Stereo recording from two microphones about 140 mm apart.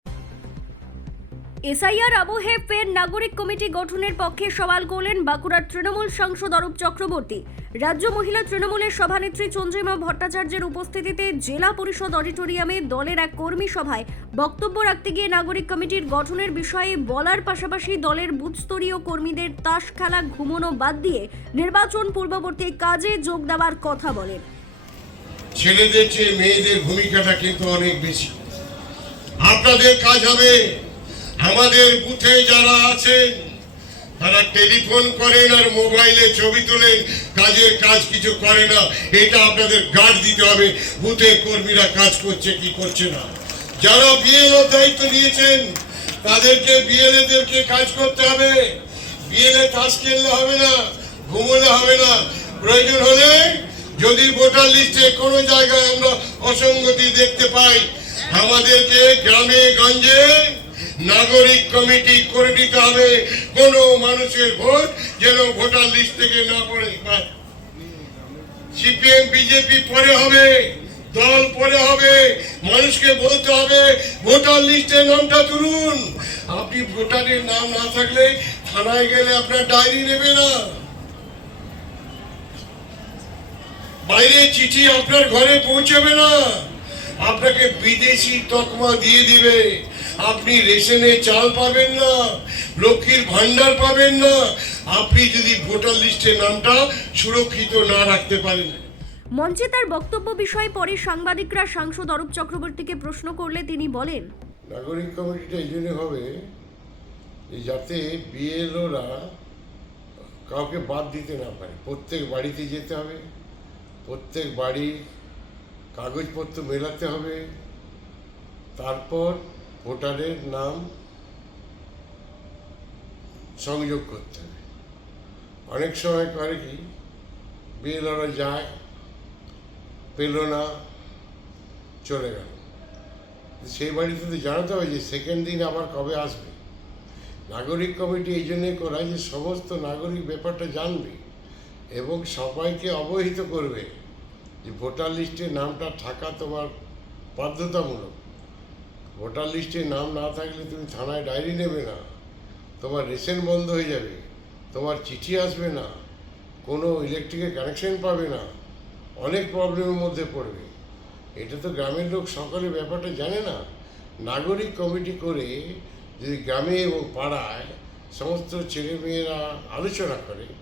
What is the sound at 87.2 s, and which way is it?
A man's voice, 40° right (ahead or behind).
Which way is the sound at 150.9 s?
Centre (ahead or behind).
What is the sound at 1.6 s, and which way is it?
A woman's voice, 15° left (ahead or behind).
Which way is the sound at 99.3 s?
15° left (ahead or behind).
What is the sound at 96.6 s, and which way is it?
A man's voice, 40° right (ahead or behind).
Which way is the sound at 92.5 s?
35° right (ahead or behind).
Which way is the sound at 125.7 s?
Centre (ahead or behind).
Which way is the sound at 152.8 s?
Centre (ahead or behind).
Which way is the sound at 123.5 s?
Centre (ahead or behind).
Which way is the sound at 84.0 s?
40° right (ahead or behind).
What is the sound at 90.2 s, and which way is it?
A man's voice, 40° right (ahead or behind).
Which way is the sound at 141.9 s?
Centre (ahead or behind).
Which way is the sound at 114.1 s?
Centre (ahead or behind).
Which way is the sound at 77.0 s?
40° right (ahead or behind).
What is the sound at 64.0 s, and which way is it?
A man's voice, 30° right (ahead or behind).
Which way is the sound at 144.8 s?
Centre (ahead or behind).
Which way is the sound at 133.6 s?
Centre (ahead or behind).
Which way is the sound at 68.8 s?
30° right (ahead or behind).